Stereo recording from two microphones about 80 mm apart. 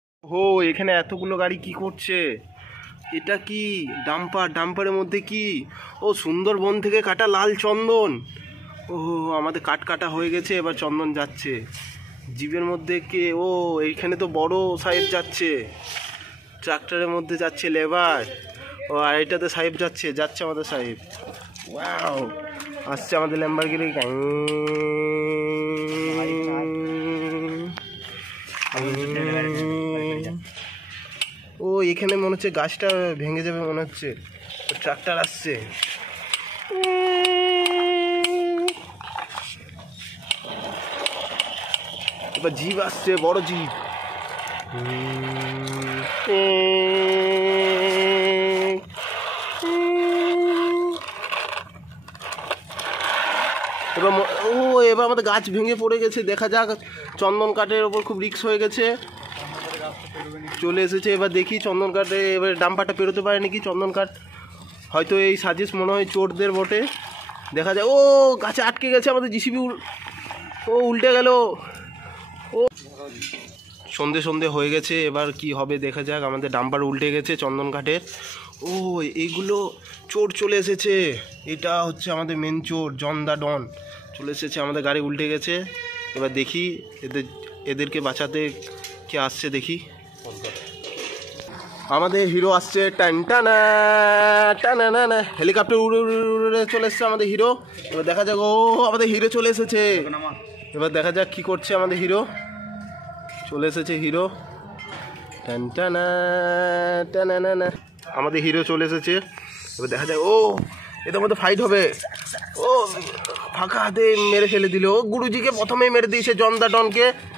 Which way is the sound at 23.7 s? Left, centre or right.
Left.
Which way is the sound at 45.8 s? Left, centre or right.
Left.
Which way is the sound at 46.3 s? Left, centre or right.
Left.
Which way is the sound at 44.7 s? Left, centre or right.
Left.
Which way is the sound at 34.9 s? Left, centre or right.
Centre.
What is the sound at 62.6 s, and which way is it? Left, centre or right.
A man's voice, left.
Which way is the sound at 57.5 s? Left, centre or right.
Left.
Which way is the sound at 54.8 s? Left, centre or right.
Left.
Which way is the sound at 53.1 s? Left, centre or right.
Centre.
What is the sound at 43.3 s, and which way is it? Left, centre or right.
Speech, left.